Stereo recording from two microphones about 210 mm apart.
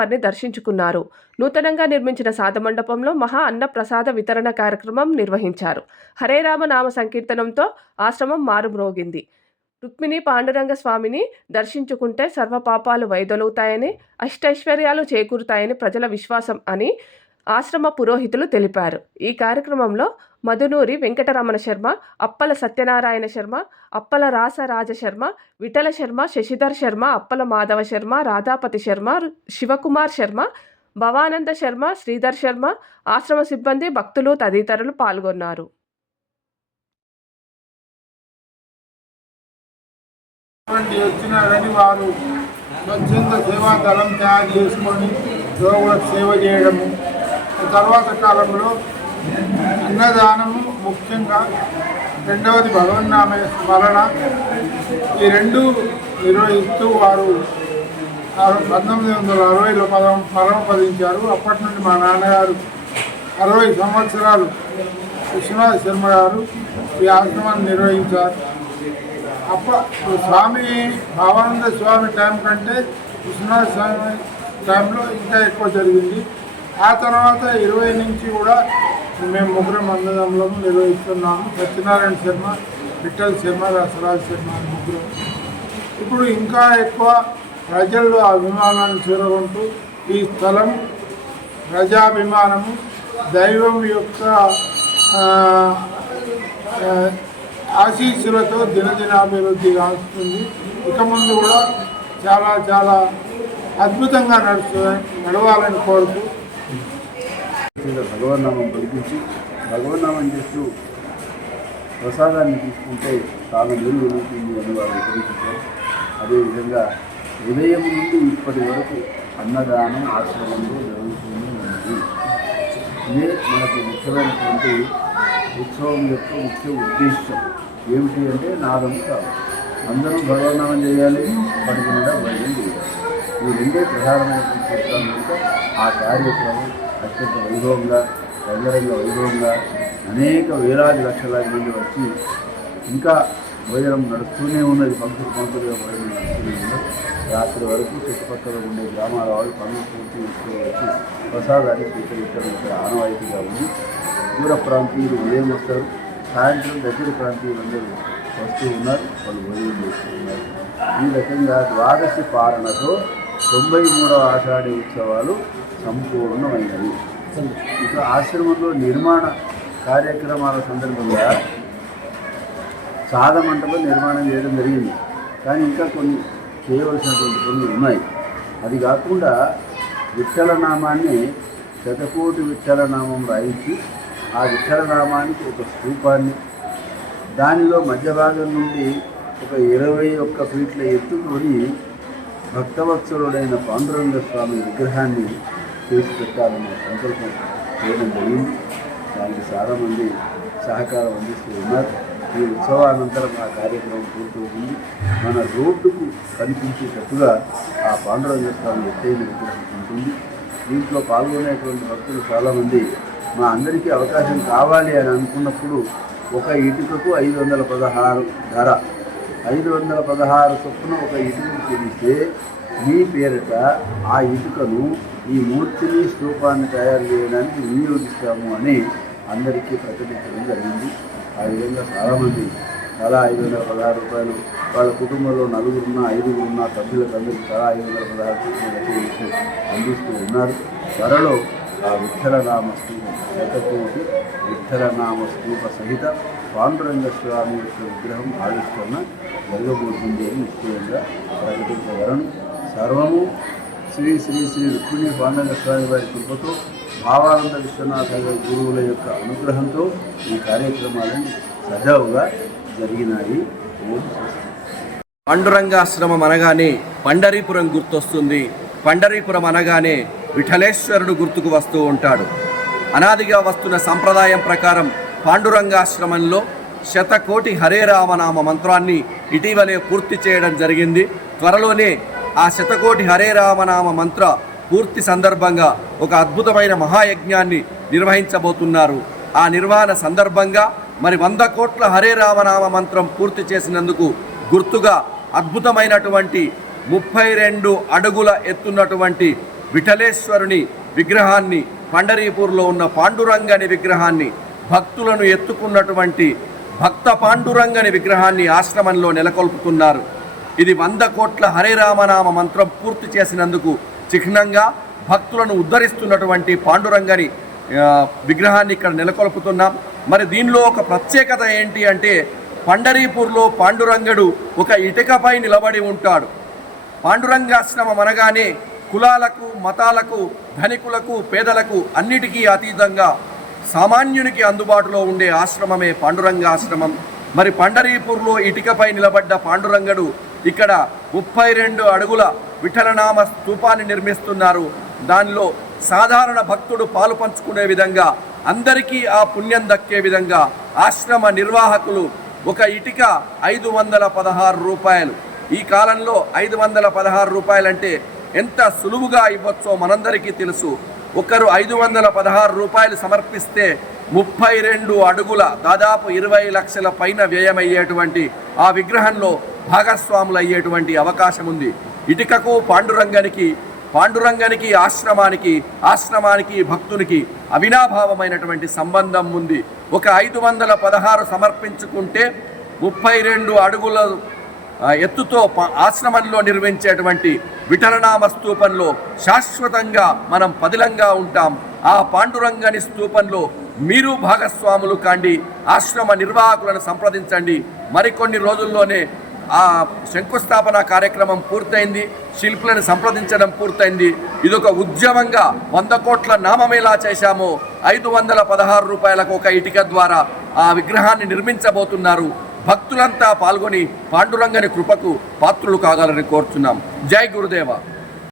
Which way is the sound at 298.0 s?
20° left (ahead or behind).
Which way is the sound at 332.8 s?
5° left (ahead or behind).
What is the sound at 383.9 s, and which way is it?
A man's voice, 20° left (ahead or behind).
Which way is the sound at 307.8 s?
10° left (ahead or behind).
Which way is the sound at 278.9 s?
20° left (ahead or behind).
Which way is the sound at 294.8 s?
5° left (ahead or behind).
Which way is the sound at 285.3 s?
20° left (ahead or behind).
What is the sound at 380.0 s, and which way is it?
A man's voice, 5° left (ahead or behind).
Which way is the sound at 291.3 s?
5° left (ahead or behind).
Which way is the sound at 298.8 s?
5° left (ahead or behind).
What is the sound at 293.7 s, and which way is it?
A man's voice, 20° left (ahead or behind).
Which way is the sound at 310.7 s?
20° left (ahead or behind).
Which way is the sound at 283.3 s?
5° left (ahead or behind).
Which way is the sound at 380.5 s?
20° left (ahead or behind).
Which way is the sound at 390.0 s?
20° left (ahead or behind).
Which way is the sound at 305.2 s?
5° left (ahead or behind).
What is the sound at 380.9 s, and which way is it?
A man's voice, 5° left (ahead or behind).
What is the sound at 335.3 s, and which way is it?
A man's voice, 5° left (ahead or behind).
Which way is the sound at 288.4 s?
20° left (ahead or behind).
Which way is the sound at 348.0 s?
20° left (ahead or behind).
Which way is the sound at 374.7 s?
5° left (ahead or behind).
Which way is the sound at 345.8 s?
5° left (ahead or behind).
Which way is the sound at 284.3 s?
20° left (ahead or behind).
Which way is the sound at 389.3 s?
5° left (ahead or behind).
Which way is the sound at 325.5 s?
5° left (ahead or behind).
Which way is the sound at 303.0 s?
5° left (ahead or behind).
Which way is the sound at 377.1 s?
20° left (ahead or behind).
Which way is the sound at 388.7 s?
20° left (ahead or behind).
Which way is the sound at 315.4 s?
5° left (ahead or behind).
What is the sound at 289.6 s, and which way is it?
A man's voice, 5° left (ahead or behind).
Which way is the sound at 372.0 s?
60° left (ahead or behind).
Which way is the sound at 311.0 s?
5° left (ahead or behind).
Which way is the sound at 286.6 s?
5° left (ahead or behind).